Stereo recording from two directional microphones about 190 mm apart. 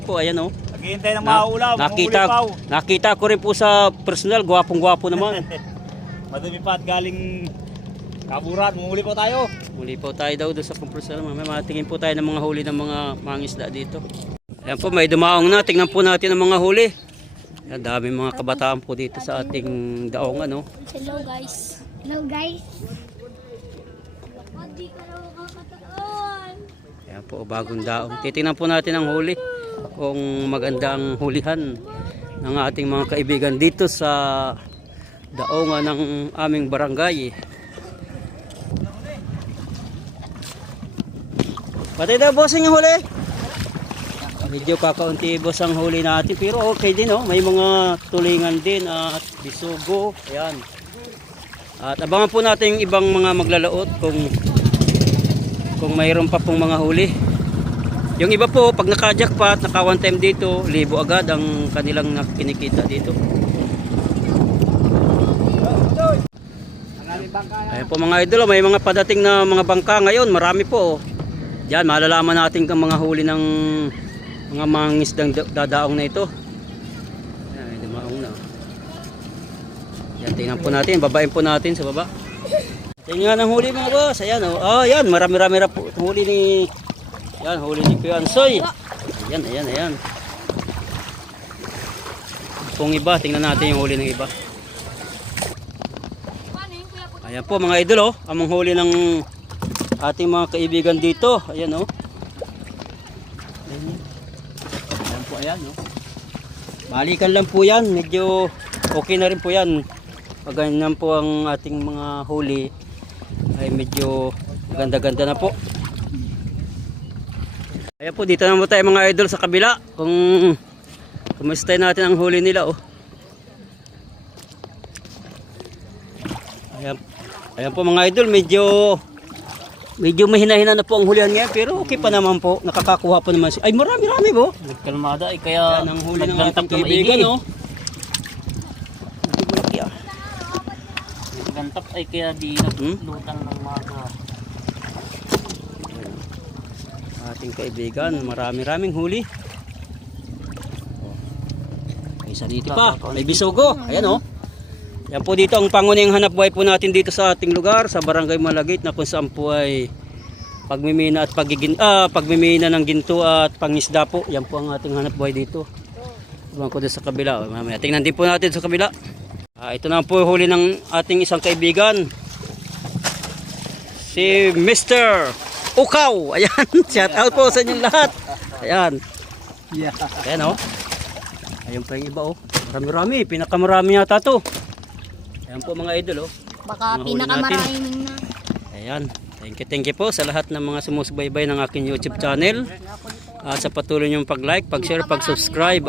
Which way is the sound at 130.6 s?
20° right (ahead or behind).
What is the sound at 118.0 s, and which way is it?
Speech, 10° left (ahead or behind).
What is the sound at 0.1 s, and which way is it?
A man's voice, 5° left (ahead or behind).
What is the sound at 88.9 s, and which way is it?
Boat, 5° right (ahead or behind).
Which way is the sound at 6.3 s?
20° left (ahead or behind).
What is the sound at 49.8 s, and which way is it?
Speech, 10° right (ahead or behind).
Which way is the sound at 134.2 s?
20° left (ahead or behind).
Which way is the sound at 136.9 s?
30° left (ahead or behind).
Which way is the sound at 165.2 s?
5° right (ahead or behind).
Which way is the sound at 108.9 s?
5° right (ahead or behind).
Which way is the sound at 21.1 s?
30° right (ahead or behind).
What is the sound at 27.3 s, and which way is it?
Speech, 5° left (ahead or behind).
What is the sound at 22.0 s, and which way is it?
A child's voice, 45° right (ahead or behind).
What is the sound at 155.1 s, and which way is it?
Speech, centre (ahead or behind).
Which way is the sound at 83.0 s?
5° left (ahead or behind).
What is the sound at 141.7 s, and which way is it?
Speech, 5° right (ahead or behind).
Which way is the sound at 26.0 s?
10° right (ahead or behind).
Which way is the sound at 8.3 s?
30° left (ahead or behind).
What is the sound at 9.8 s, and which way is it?
A man's voice, centre (ahead or behind).